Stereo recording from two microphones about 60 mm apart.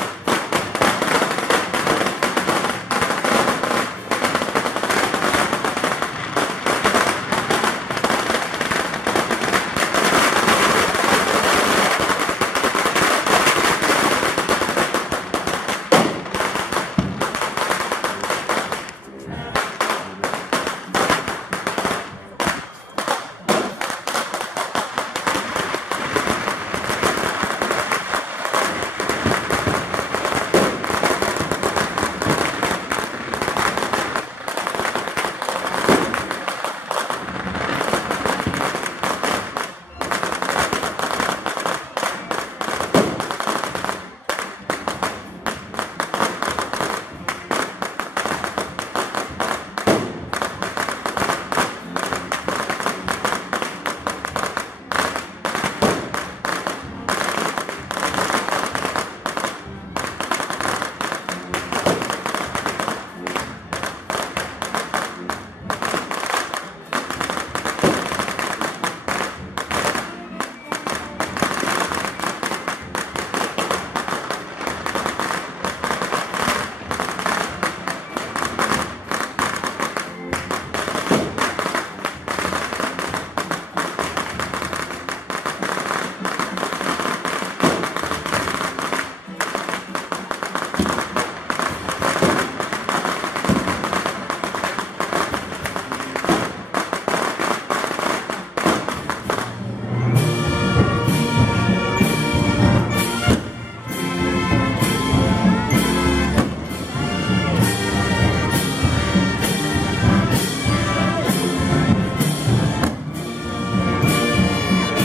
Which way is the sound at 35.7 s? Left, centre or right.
Right.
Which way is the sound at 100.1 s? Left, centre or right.
Left.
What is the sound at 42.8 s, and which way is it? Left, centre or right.
Fireworks, right.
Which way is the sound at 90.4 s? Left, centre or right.
Right.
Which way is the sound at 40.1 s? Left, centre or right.
Right.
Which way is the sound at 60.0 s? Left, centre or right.
Right.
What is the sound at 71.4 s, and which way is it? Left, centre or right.
Applause, right.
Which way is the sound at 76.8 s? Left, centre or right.
Right.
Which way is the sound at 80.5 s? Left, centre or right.
Right.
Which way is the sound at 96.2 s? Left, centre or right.
Right.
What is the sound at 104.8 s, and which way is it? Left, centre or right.
Music, left.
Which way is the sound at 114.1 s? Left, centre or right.
Left.